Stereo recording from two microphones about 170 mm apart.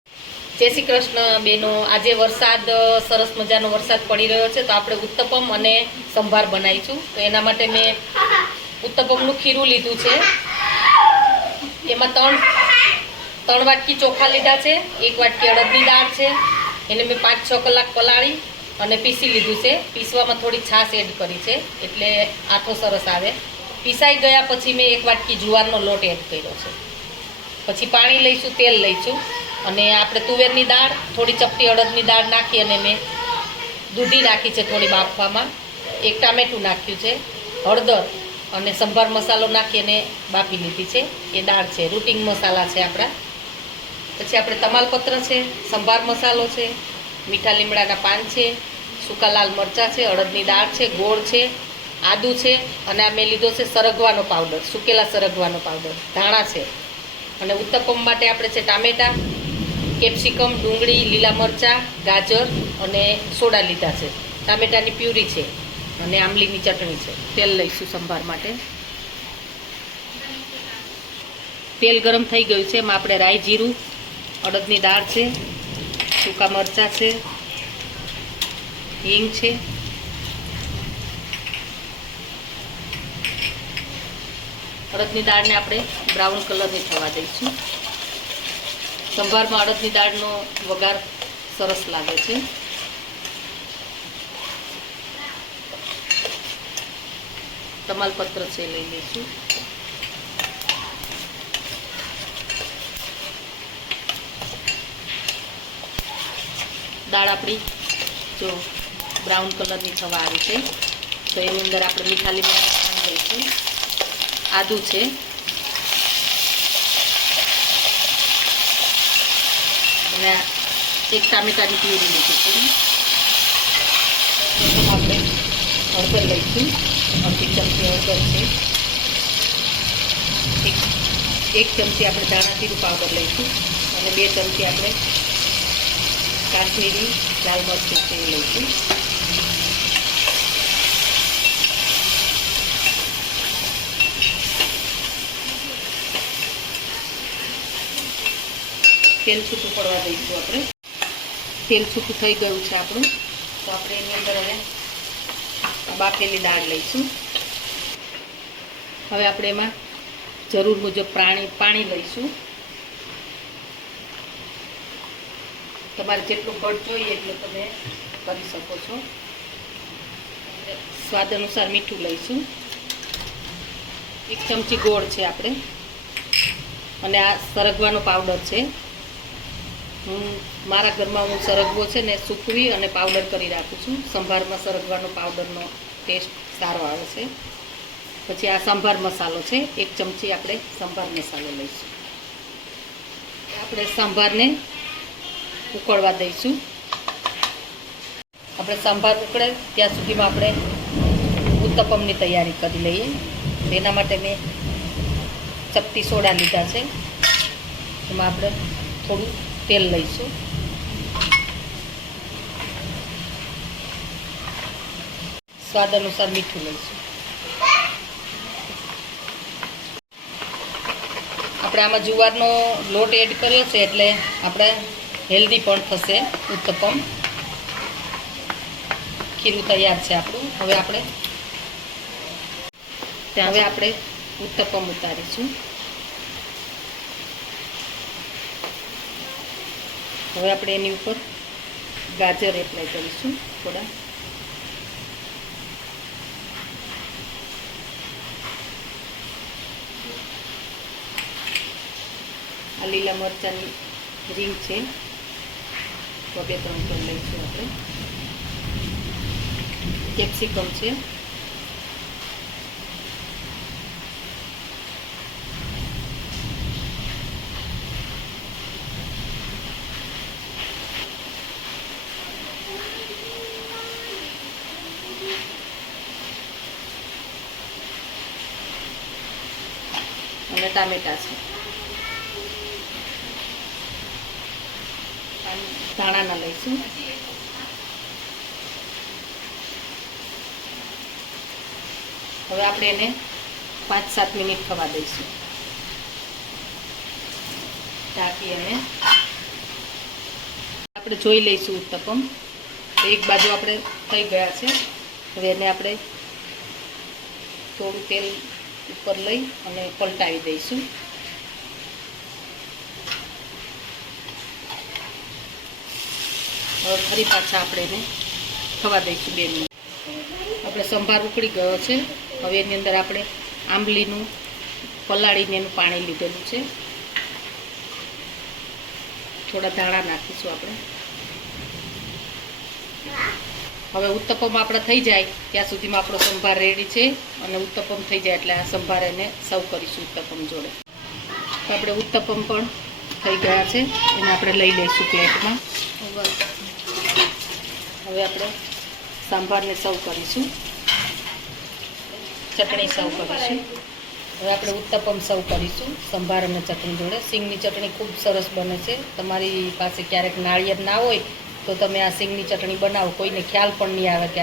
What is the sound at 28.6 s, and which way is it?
A woman's voice, 55° right (ahead or behind).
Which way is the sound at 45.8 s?
60° right (ahead or behind).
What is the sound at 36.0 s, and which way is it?
A woman's voice, 55° right (ahead or behind).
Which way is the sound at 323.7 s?
45° left (ahead or behind).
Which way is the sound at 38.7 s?
60° right (ahead or behind).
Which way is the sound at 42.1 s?
60° right (ahead or behind).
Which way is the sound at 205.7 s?
45° right (ahead or behind).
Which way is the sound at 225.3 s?
50° right (ahead or behind).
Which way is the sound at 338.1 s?
50° left (ahead or behind).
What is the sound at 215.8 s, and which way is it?
Speech, 45° right (ahead or behind).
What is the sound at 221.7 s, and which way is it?
Speech, 55° right (ahead or behind).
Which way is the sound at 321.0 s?
60° left (ahead or behind).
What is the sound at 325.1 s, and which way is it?
A woman's voice, 50° left (ahead or behind).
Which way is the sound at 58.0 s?
60° right (ahead or behind).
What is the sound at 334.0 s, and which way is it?
A woman's voice, 50° left (ahead or behind).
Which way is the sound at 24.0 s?
60° right (ahead or behind).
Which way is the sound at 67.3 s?
25° right (ahead or behind).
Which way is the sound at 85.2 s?
30° right (ahead or behind).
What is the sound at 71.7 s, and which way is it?
Speech, 40° right (ahead or behind).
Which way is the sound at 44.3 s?
60° right (ahead or behind).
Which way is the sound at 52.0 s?
60° right (ahead or behind).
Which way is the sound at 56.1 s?
65° right (ahead or behind).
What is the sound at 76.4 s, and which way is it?
Speech, 35° right (ahead or behind).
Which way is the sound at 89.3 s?
35° right (ahead or behind).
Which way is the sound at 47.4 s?
60° right (ahead or behind).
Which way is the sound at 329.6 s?
45° left (ahead or behind).